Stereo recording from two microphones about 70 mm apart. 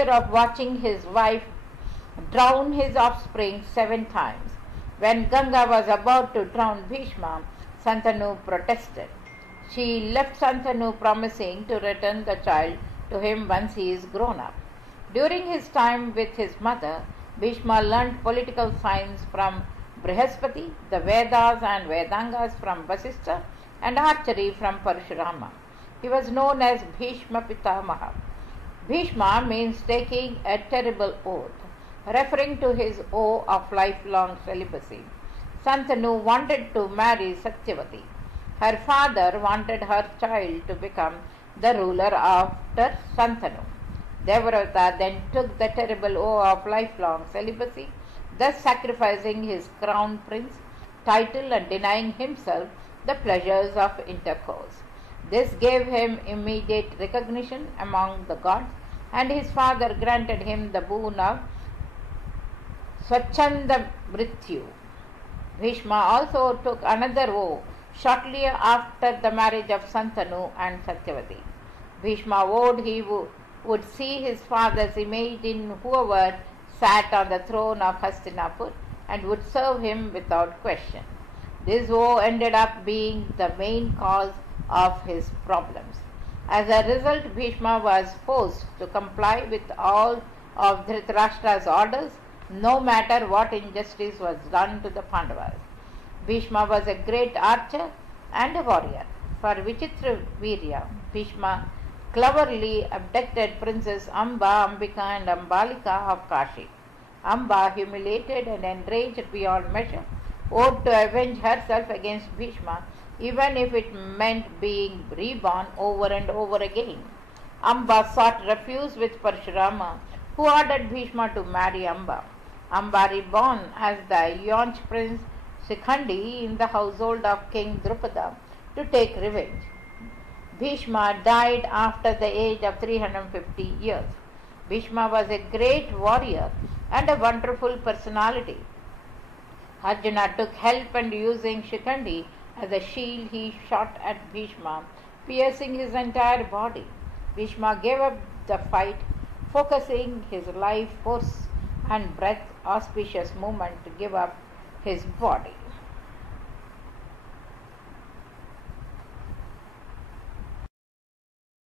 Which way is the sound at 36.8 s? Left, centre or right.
Centre.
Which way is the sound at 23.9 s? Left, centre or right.
Centre.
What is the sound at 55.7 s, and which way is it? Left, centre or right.
A woman's voice, right.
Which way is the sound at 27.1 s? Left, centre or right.
Centre.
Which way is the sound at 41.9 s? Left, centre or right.
Centre.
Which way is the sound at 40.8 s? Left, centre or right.
Centre.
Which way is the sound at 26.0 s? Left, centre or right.
Right.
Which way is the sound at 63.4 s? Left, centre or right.
Centre.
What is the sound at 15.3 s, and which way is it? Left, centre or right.
A woman's voice, right.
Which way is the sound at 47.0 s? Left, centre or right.
Centre.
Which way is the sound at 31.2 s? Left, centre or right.
Centre.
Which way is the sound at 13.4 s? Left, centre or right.
Centre.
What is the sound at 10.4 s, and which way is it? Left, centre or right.
A man's voice, centre.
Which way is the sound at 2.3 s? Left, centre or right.
Centre.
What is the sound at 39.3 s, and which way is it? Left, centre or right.
A woman's voice, centre.